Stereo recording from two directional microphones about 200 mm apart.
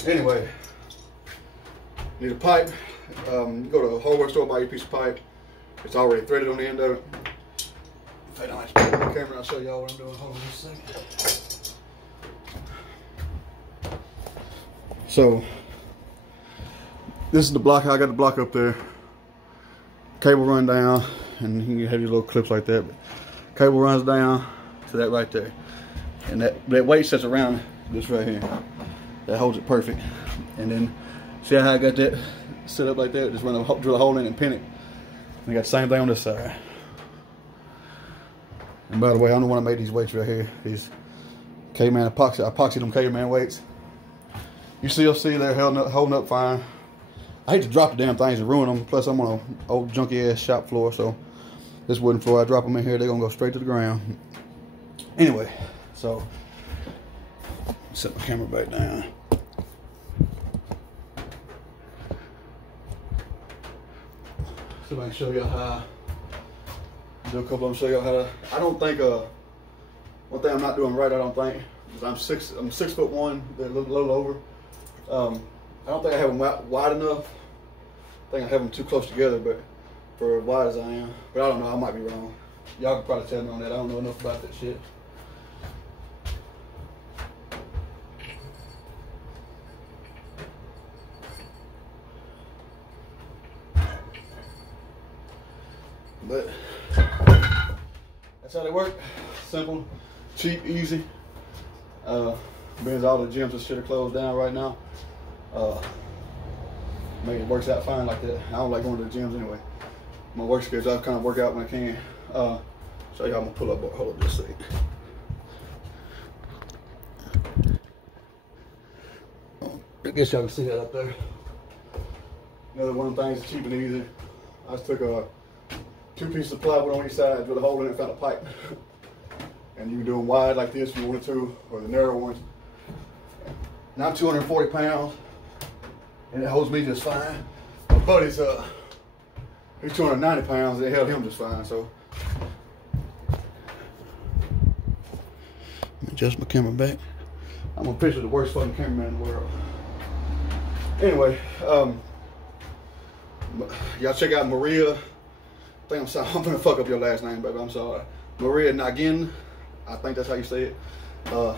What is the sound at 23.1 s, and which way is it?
Speech, 15° right (ahead or behind).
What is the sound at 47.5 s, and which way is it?
Speech, 30° right (ahead or behind).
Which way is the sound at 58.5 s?
30° left (ahead or behind).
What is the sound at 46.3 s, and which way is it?
Speech, 5° left (ahead or behind).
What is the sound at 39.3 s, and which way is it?
A man's voice, 20° right (ahead or behind).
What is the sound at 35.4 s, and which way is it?
Speech, 10° right (ahead or behind).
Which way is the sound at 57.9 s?
50° left (ahead or behind).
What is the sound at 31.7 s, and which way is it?
A man's voice, 25° right (ahead or behind).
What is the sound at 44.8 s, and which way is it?
Speech, 5° left (ahead or behind).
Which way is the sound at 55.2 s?
15° right (ahead or behind).